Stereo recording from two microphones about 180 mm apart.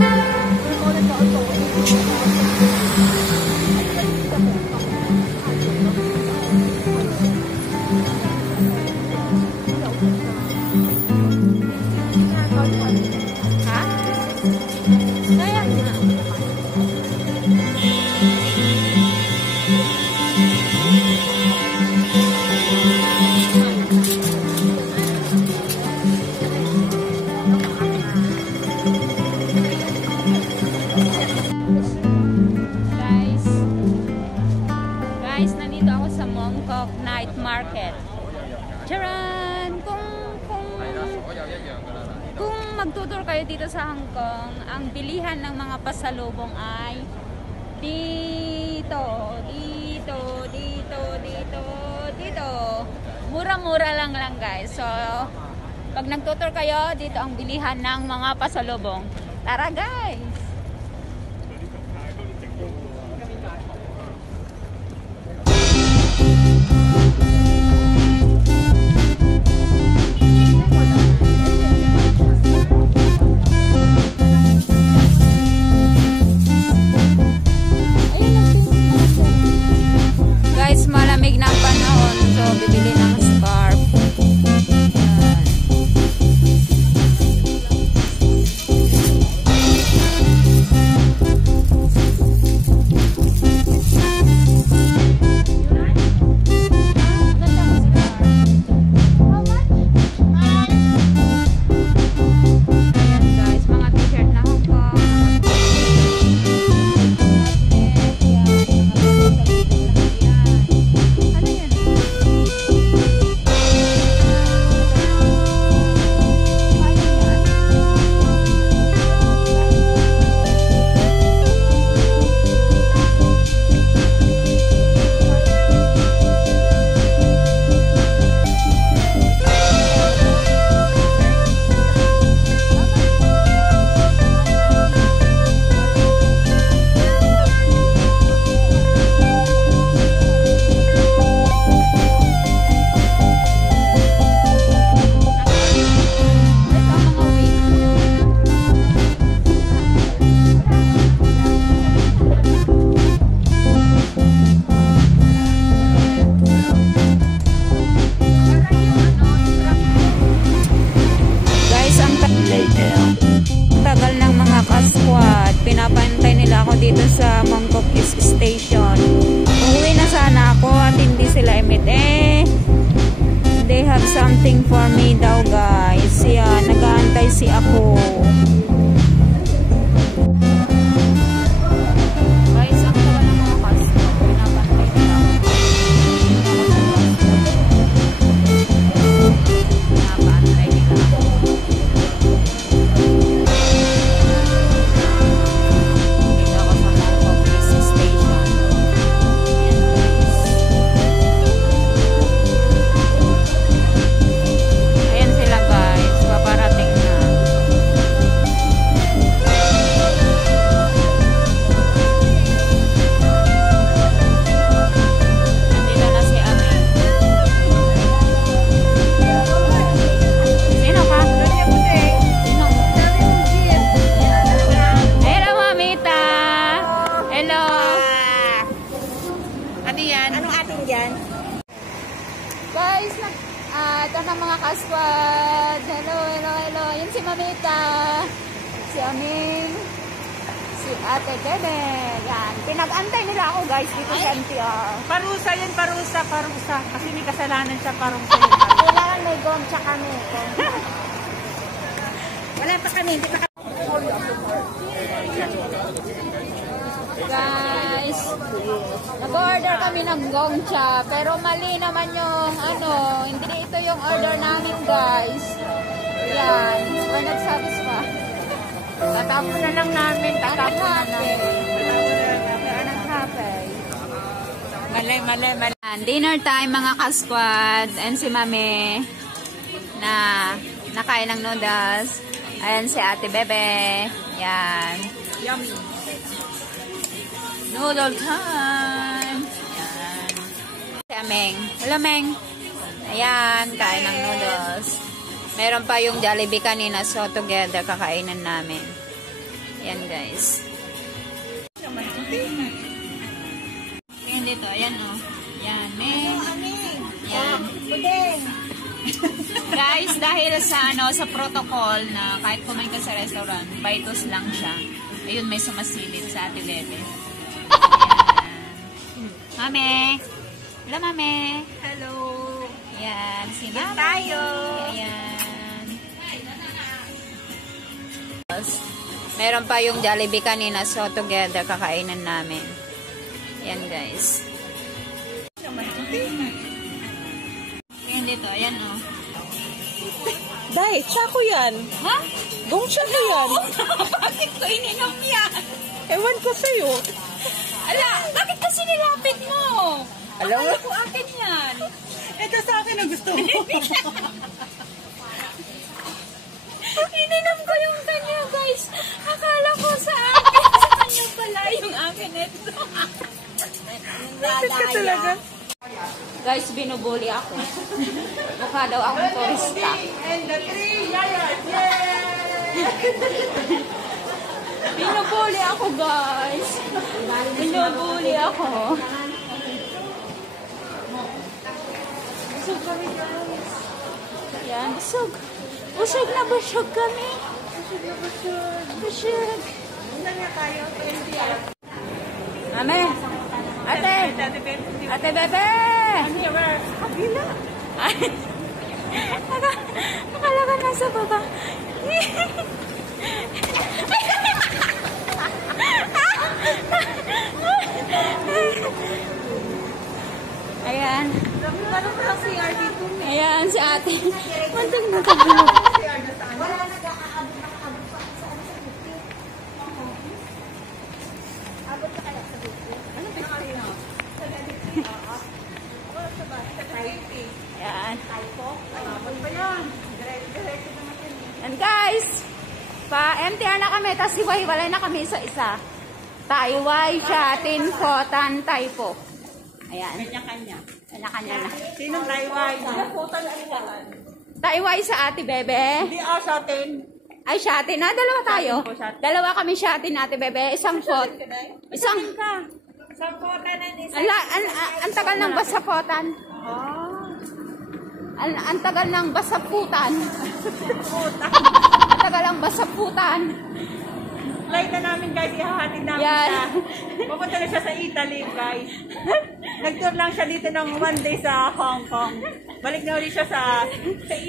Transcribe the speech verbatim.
Night market. Charan! Kung, kung, kung magtutur kayo dito sa Hong Kong, ang bilihan ng mga pasalubong ay dito, dito, dito, dito, dito. Mura-mura lang lang guys. So, pag nagtutur kayo, dito ang bilihan ng mga pasalubong. Tara guys! Bibili ng scarf. Tagal ng mga ka-squad. Pinapantay nila ako dito sa Mong Kok East Station. Uwi na sana ako at hindi sila emit. Eh, they have something for me daw guys. Yan, nag-aantay si ako. Guys, nag, uh, ito na mga ka-squad. Hello, hello, hello. Yun si Mamita. Si Amin, si Ate Bebe. Yan. Pinag-antay nila ako guys dito sa M T R. Parusa yan, parusa, parusa. Kasi may kasalanan siya, parusa yun. Kailangan may gomcha kami. Wala pa kami, hindi pa kami. Guys, nag-order kami ng gongcha, pero mali naman yung ano, hindi ito yung order namin guys. Yan, we're not satisfied. Tatapon na lang namin, tatapon na namin. We're not happy. Mali, mali, mali. Dinner time mga ka-squad, and si Mami na nakain ng noodles. Ayan si Ate Bebe. Yan. Yummy. Noodle time. Ayan. Si Ameng. Hello, Meng. Ayan. Kain ng noodles. Meron pa yung Jollibee kanina. So, together, kakainan namin. Ayan, guys. Ayan dito. Ayan, oh. Ayan, Meng. Ayan. Guys, dahil sa ano sa protocol na kahit kumain ka sa restaurant, baitos lang siya. Ayun, may sumasilid sa Ate Bebe. Mame. Hello, Mame. Hello. Ayan, si Mame. Tayo. Ayan. Meron pa yung Jollibee kanina, so together kakainan namin. Ayan, guys. Ayan dito, ayan o. Oh. Day, tsako yan. Ha? Gongcha ko yan. Bakit ko ininom yan? Ewan ko sa'yo. Ala, bakit kasi nilapit mo? Alam mo? Ko akin yan. Ito sa akin ang gusto mo. Ininom ko yung kanya, guys. Akala ko sa akin. Sa kanya pala yung akin ito. Bakit ka talaga? Guys, binubuli ako. Mukha daw akong turista. And the three yards, yay! Binubuli ako, guys. Binubuli ako. Busog kami, guys. Yan, busog. Busog na busog kami. Busog na busog. Busog. Saan nga tayo? Mame! Ate! Ate Bebe! Kabila! Akala ka nasa baba. Ayan. Parang parang C R dito. Ayan, si ate. Munting na kabila. Wala nag-aabot na kaabot pa. Saan sa buti? Abot ka kaya sa buti? Ano pinakari na? Sa buti? Oo. Wala sa ba? Sa buti. Ayan. Typo? Abot ba yan? Diretso naman yun. And guys, pa-M T R na kami, tapos hiwa-hiwalay na kami isa-isa. Taiwai, Shatin, Fotan, Typo. Ayan. Kanya-kanya. Kanya-kanya na. Sinong Taiwai? Fotan ay walan. Taiwai sa Ate Bebe. Hindi ah, Shatin. Ay, Shatin na. Dalawa tayo. Dalawa kami Shatin, Ate Bebe. Isang Fot. Isang ka. Sa Fotan na isa. Ang tagal ng basapotan. Oh. Ang tagal ng basaputan. Ang tagal ng basaputan. Flight na namin guys, ihahatid namin yeah. siya. Pupunta na siya sa Italy guys. Nag-tour lang siya dito ng one day sa Hong Kong. Balik na ulit siya sa, sa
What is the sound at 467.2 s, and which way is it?
A woman's voice, centre (ahead or behind).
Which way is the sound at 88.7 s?
Centre (ahead or behind).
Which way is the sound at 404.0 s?
5° left (ahead or behind).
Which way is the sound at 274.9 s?
35° left (ahead or behind).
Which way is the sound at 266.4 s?
20° right (ahead or behind).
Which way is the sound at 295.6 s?
5° right (ahead or behind).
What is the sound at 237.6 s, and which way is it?
Child singing, 25° right (ahead or behind).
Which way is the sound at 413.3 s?
30° right (ahead or behind).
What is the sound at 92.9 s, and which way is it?
Music, centre (ahead or behind).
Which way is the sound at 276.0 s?
Centre (ahead or behind).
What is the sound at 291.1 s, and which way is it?
A woman's voice, 10° right (ahead or behind).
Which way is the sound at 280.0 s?
Centre (ahead or behind).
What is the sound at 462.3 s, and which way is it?
Speech, 25° left (ahead or behind).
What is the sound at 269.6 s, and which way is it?
Speech, 5° left (ahead or behind).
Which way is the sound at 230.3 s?
35° left (ahead or behind).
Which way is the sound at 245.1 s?
5° left (ahead or behind).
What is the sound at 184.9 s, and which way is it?
Music, centre (ahead or behind).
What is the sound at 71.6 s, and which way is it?
Music, centre (ahead or behind).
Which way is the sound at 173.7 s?
5° right (ahead or behind).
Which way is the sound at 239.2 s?
15° right (ahead or behind).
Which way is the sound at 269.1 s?
20° left (ahead or behind).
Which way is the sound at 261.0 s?
20° right (ahead or behind).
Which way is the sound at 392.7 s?
15° left (ahead or behind).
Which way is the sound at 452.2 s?
5° right (ahead or behind).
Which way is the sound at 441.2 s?
10° left (ahead or behind).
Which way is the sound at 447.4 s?
20° left (ahead or behind).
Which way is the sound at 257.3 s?
20° right (ahead or behind).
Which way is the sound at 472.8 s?
Centre (ahead or behind).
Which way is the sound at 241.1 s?
15° right (ahead or behind).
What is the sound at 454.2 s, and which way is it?
Speech, 15° left (ahead or behind).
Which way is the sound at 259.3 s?
20° right (ahead or behind).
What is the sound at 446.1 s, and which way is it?
A woman's voice, 10° right (ahead or behind).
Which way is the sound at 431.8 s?
10° left (ahead or behind).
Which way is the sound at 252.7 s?
55° left (ahead or behind).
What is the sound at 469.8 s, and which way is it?
A woman's voice, 10° right (ahead or behind).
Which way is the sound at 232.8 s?
25° right (ahead or behind).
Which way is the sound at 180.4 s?
Centre (ahead or behind).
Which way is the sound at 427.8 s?
10° left (ahead or behind).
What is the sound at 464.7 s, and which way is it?
A woman's voice, centre (ahead or behind).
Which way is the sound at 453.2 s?
45° right (ahead or behind).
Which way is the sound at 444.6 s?
15° left (ahead or behind).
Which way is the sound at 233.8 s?
25° right (ahead or behind).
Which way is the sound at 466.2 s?
20° left (ahead or behind).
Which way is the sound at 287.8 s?
Centre (ahead or behind).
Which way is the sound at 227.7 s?
35° left (ahead or behind).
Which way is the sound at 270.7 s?
20° right (ahead or behind).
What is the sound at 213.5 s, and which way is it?
Music, centre (ahead or behind).